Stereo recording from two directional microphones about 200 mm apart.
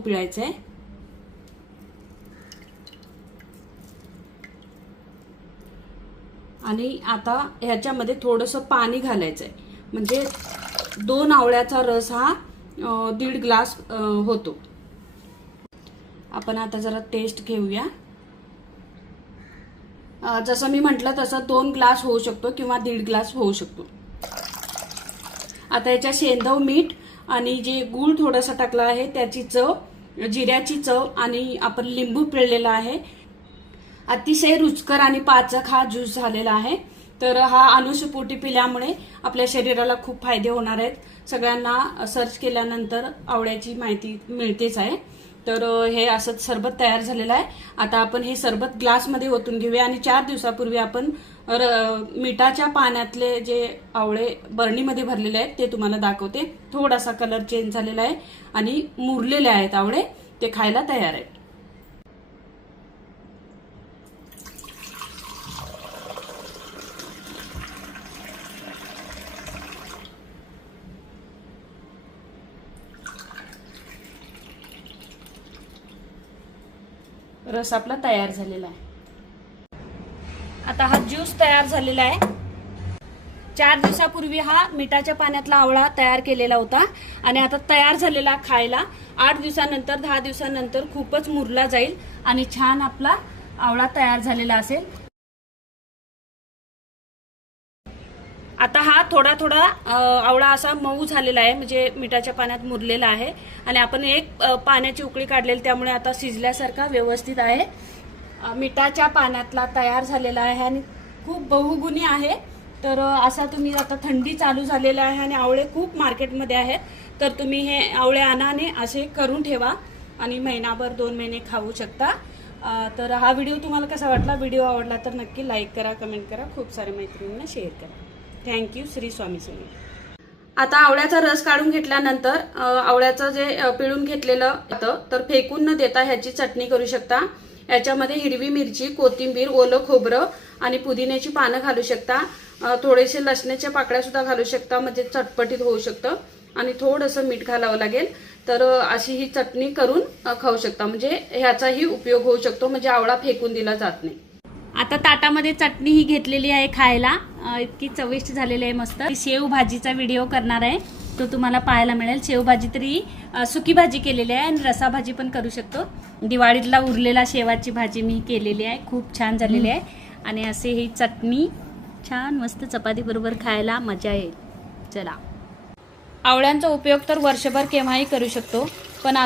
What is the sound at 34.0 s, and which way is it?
A woman's voice, 35° right (ahead or behind).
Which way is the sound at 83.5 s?
40° right (ahead or behind).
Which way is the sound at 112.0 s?
35° right (ahead or behind).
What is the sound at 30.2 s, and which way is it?
A woman's voice, 35° right (ahead or behind).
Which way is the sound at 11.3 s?
25° right (ahead or behind).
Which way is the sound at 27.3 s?
30° right (ahead or behind).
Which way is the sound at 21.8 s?
10° right (ahead or behind).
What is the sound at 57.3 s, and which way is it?
A woman's voice, 30° right (ahead or behind).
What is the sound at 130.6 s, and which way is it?
A woman's voice, 5° right (ahead or behind).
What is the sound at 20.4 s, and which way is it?
A woman's voice, 30° right (ahead or behind).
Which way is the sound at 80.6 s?
40° right (ahead or behind).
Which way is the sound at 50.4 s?
30° right (ahead or behind).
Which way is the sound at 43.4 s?
30° right (ahead or behind).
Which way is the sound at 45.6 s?
30° right (ahead or behind).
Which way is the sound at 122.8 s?
25° right (ahead or behind).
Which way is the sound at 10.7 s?
15° right (ahead or behind).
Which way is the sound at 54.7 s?
30° right (ahead or behind).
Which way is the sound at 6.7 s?
35° right (ahead or behind).